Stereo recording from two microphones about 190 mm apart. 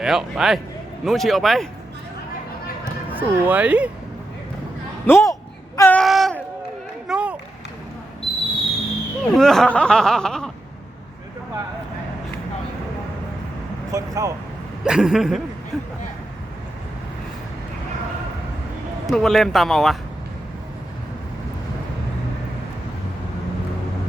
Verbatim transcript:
แล้วไปนูฉีกออกไปสวยนูเอ้ยนูคนเข้านูว่าเล่นตามเอาวะ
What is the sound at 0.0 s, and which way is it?
Speech, centre (ahead or behind).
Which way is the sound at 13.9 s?
15° right (ahead or behind).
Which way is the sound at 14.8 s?
5° right (ahead or behind).